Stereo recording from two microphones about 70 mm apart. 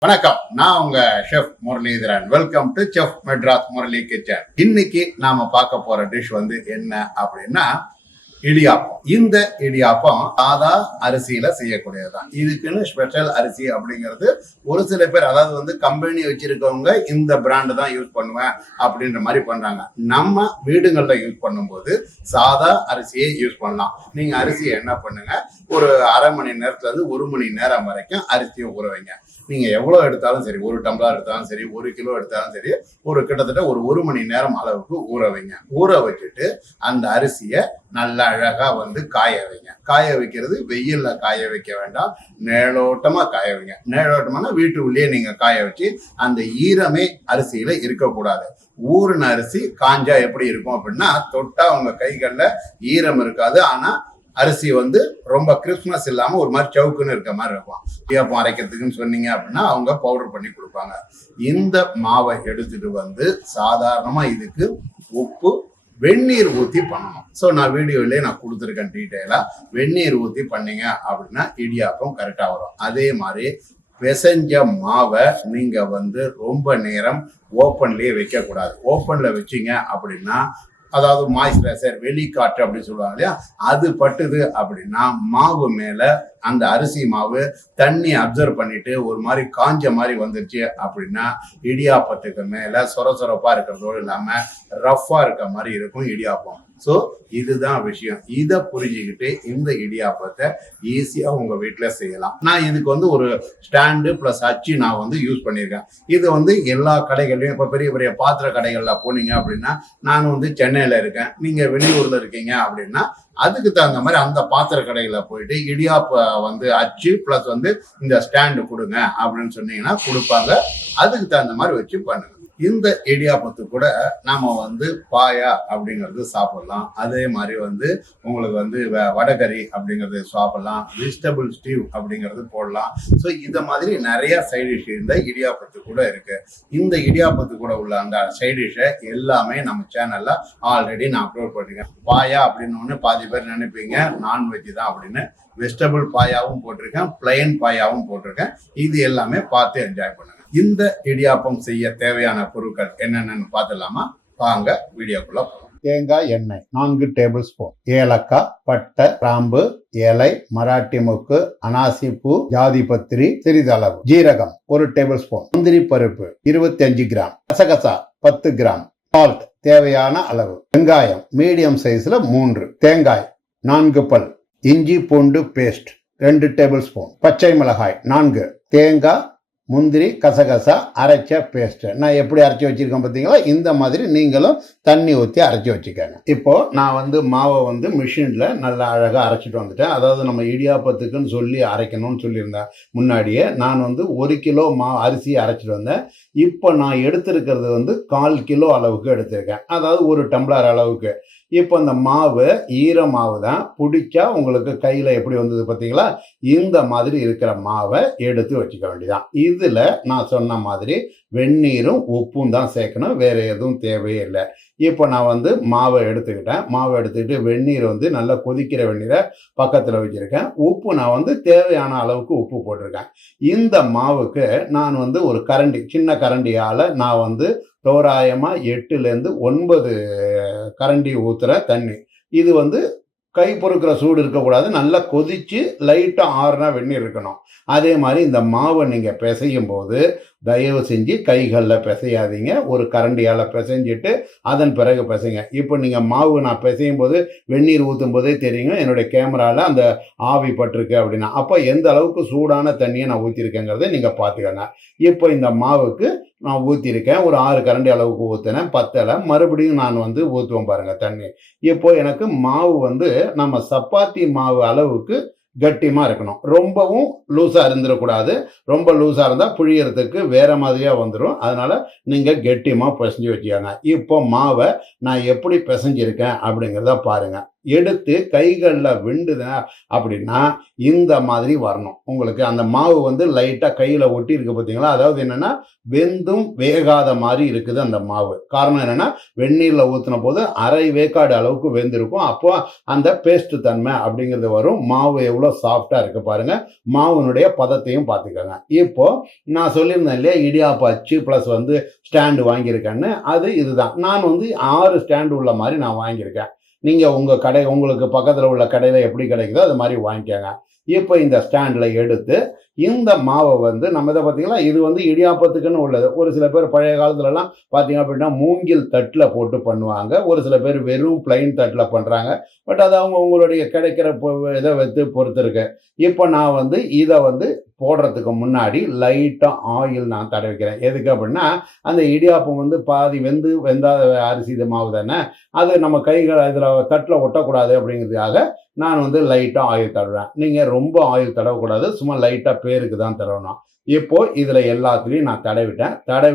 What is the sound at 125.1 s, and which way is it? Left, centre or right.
Speech, centre.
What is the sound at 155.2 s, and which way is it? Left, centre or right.
Speech, centre.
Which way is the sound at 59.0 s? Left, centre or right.
Centre.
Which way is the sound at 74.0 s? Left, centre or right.
Centre.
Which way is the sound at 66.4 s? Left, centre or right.
Right.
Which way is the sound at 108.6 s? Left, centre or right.
Centre.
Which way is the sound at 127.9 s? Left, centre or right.
Right.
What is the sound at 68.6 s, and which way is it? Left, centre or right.
Speech, right.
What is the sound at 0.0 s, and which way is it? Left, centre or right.
Speech, centre.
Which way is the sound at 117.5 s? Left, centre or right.
Centre.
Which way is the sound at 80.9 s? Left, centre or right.
Centre.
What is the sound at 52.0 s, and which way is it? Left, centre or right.
Speech, centre.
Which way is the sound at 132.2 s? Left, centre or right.
Centre.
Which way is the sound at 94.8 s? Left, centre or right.
Centre.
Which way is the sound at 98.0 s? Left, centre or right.
Centre.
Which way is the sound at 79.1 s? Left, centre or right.
Centre.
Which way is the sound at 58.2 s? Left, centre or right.
Centre.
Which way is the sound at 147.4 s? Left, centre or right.
Centre.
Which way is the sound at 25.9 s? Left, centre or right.
Centre.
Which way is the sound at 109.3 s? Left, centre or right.
Centre.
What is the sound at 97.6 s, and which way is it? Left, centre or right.
Speech, centre.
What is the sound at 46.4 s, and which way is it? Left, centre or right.
Speech, centre.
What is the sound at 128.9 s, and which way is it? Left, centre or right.
Speech, centre.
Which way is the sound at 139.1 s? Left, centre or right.
Centre.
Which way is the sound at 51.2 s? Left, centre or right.
Right.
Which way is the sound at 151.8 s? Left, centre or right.
Centre.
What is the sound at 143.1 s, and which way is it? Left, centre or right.
A man's voice, centre.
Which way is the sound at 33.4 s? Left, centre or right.
Right.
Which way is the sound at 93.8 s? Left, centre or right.
Right.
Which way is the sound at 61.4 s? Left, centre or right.
Centre.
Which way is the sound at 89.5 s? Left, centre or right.
Centre.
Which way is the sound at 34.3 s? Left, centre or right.
Centre.